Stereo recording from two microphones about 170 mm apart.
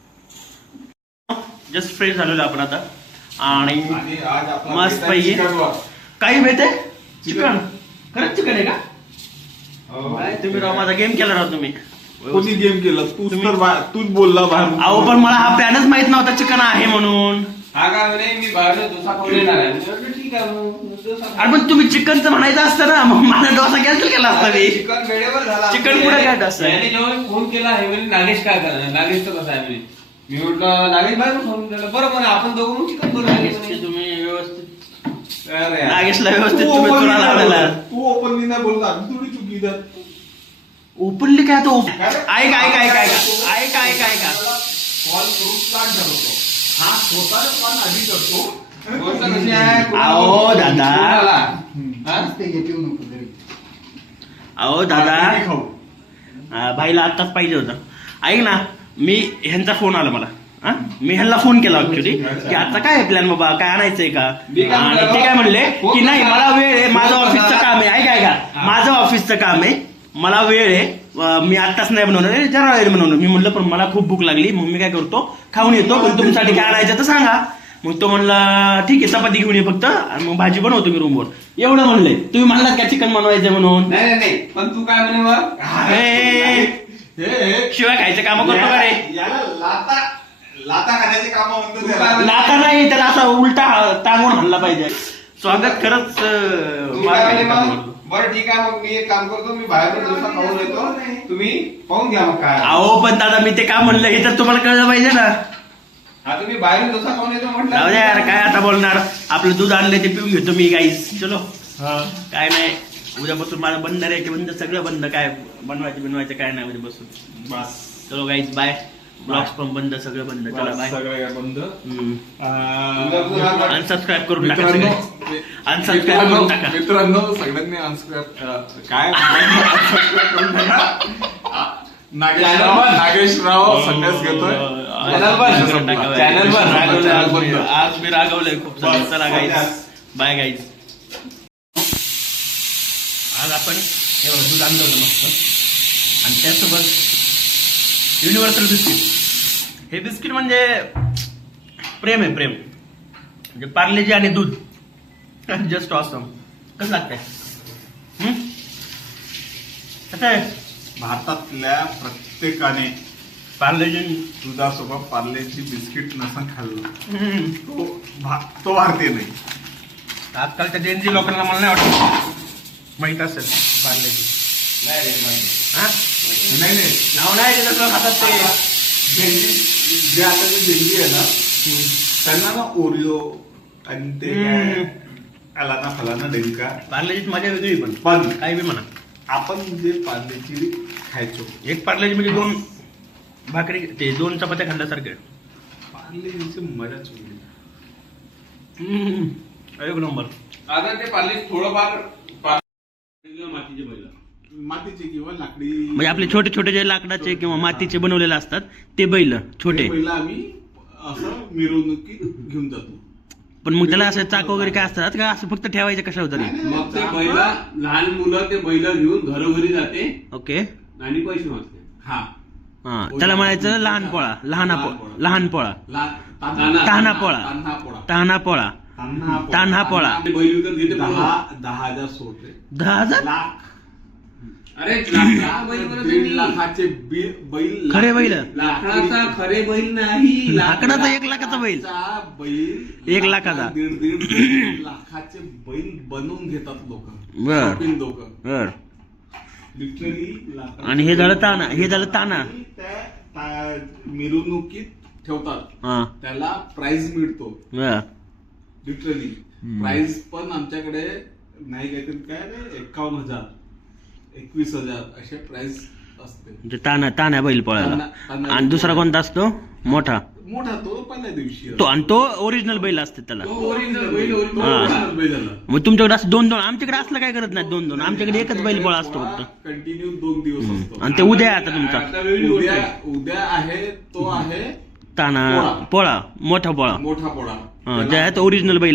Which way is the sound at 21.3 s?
5° left (ahead or behind).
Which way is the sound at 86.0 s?
Centre (ahead or behind).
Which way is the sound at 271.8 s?
10° left (ahead or behind).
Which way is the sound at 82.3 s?
35° left (ahead or behind).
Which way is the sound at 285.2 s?
15° left (ahead or behind).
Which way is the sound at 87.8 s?
Centre (ahead or behind).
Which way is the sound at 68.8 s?
15° left (ahead or behind).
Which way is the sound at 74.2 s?
5° left (ahead or behind).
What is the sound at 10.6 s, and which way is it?
A man's voice, 15° left (ahead or behind).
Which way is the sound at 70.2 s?
10° left (ahead or behind).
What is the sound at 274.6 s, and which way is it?
A man's voice, 10° left (ahead or behind).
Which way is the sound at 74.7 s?
15° left (ahead or behind).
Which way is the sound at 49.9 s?
25° left (ahead or behind).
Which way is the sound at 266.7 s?
10° left (ahead or behind).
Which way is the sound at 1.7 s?
Centre (ahead or behind).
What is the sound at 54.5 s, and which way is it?
A man's voice, 10° left (ahead or behind).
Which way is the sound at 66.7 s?
20° left (ahead or behind).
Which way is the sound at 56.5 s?
15° left (ahead or behind).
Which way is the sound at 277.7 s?
15° right (ahead or behind).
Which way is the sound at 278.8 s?
Centre (ahead or behind).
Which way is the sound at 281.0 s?
10° left (ahead or behind).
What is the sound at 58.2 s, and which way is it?
A man's voice, centre (ahead or behind).